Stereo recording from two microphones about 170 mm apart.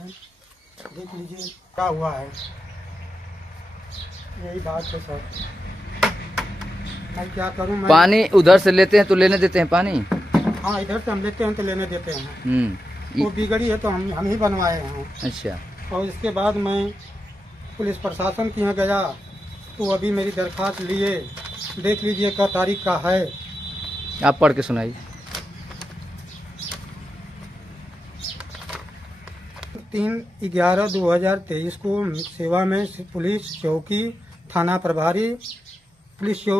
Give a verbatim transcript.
देख लीजिए क्या हुआ है, यही बात है सर। मैं क्या करूं? मैं पानी उधर से लेते हैं तो लेने देते हैं पानी? हाँ, इधर से हम लेते हैं तो लेने देते हैं। वो बिगड़ी है तो हम हम ही बनवाए हैं। अच्छा। और इसके बाद मैं पुलिस प्रशासन के यहाँ गया तो अभी मेरी दरख्वास्त लिए, देख लीजिए क्या तारीख का है। आप पढ़ के सुनाइए। तीन ग्यारह दो हजार तेईस को सेवा में पुलिस चौकी थाना प्रभारी पुलिस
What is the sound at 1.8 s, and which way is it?
Speech, centre (ahead or behind).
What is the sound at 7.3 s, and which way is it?
Speech, 10° right (ahead or behind).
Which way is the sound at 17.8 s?
10° right (ahead or behind).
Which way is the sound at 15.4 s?
5° right (ahead or behind).